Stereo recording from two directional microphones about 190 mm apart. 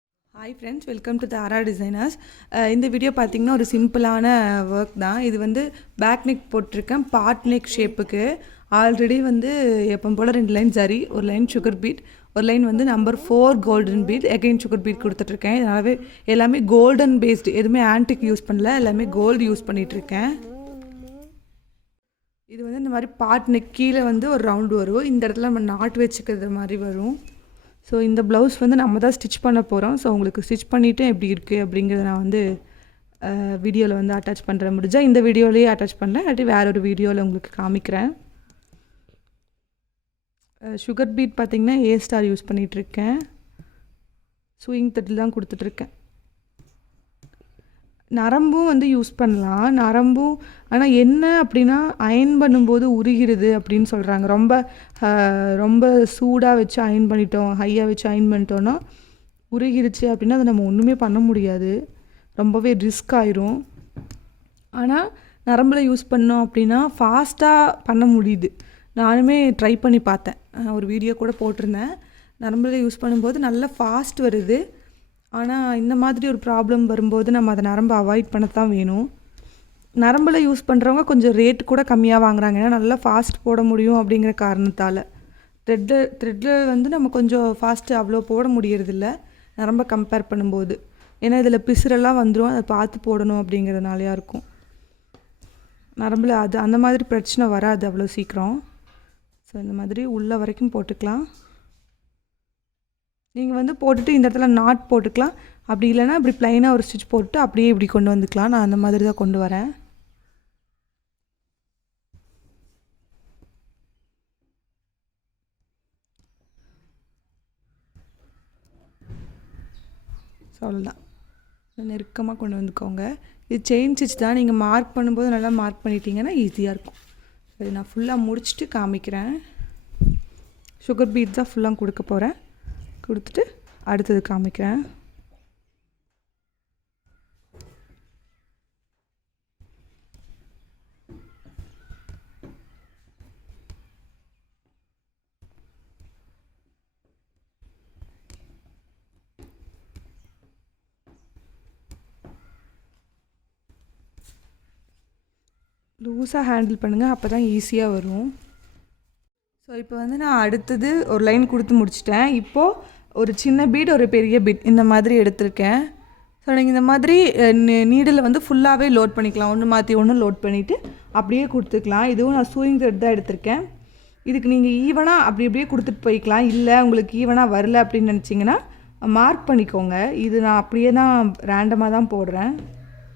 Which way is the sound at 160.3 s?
60° left (ahead or behind).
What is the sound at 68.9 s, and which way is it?
Speech, 45° left (ahead or behind).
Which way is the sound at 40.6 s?
45° left (ahead or behind).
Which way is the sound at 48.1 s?
50° left (ahead or behind).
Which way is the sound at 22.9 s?
45° left (ahead or behind).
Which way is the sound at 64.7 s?
50° left (ahead or behind).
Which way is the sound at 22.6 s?
45° left (ahead or behind).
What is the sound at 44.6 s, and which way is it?
A woman's voice, 45° left (ahead or behind).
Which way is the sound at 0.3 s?
55° left (ahead or behind).